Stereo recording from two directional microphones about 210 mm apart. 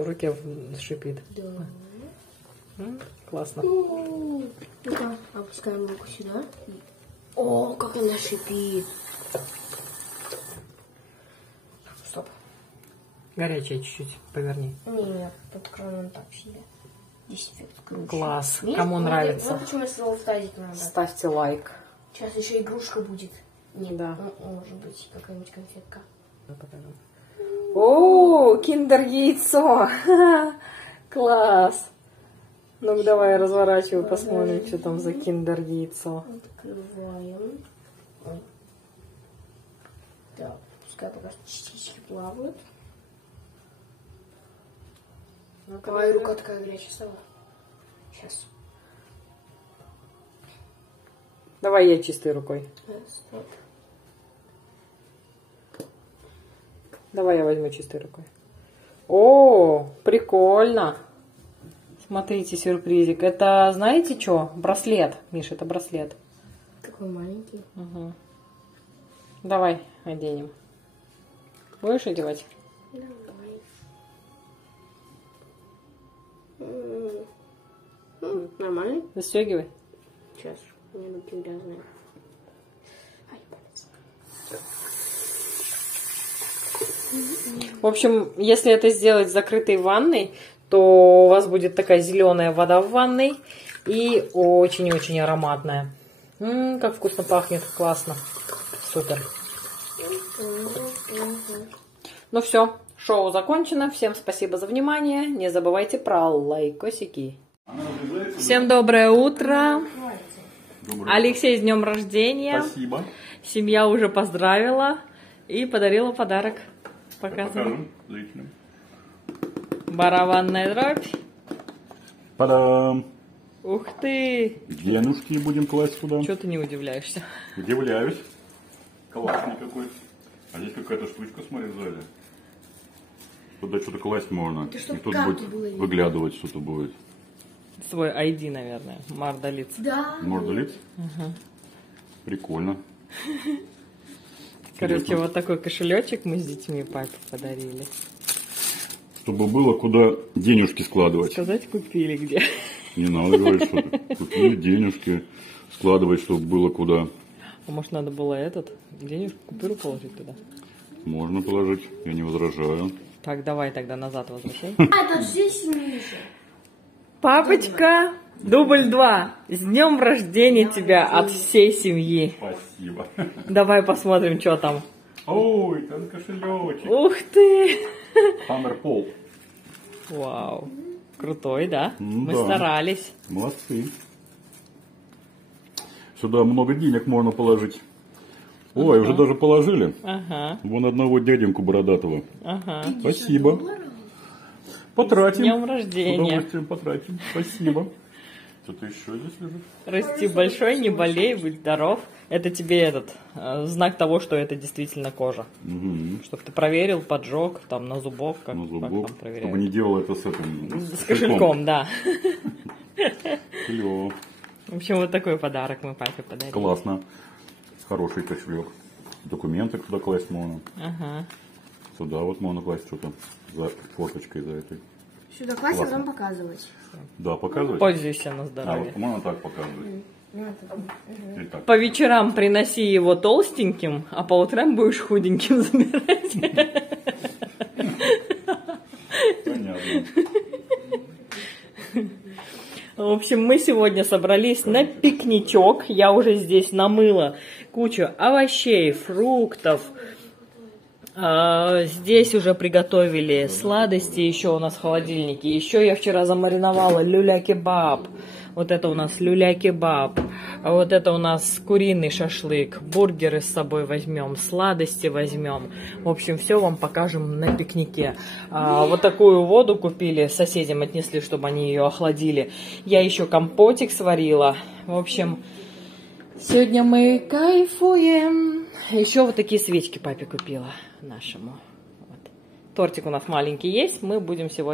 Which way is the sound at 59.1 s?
10° left (ahead or behind).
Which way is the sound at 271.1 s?
15° right (ahead or behind).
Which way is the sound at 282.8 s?
10° right (ahead or behind).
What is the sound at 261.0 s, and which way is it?
Speech, 5° right (ahead or behind).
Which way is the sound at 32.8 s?
15° left (ahead or behind).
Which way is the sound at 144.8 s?
5° right (ahead or behind).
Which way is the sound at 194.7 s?
15° right (ahead or behind).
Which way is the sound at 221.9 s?
15° right (ahead or behind).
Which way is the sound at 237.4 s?
Centre (ahead or behind).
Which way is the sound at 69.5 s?
5° left (ahead or behind).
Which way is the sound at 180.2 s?
Centre (ahead or behind).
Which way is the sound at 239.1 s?
Centre (ahead or behind).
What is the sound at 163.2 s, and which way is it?
Speech, centre (ahead or behind).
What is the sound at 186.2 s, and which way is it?
Speech, 25° right (ahead or behind).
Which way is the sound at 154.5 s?
45° right (ahead or behind).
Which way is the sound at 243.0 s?
10° right (ahead or behind).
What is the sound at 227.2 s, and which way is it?
Speech, 10° right (ahead or behind).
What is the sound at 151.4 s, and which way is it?
Speech, centre (ahead or behind).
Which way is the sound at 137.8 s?
10° right (ahead or behind).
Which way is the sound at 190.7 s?
35° right (ahead or behind).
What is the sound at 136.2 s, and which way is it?
Speech, 30° right (ahead or behind).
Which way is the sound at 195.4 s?
5° right (ahead or behind).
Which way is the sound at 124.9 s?
25° right (ahead or behind).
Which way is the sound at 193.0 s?
35° right (ahead or behind).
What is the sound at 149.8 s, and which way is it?
Speech, 45° right (ahead or behind).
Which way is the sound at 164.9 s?
55° left (ahead or behind).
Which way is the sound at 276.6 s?
20° right (ahead or behind).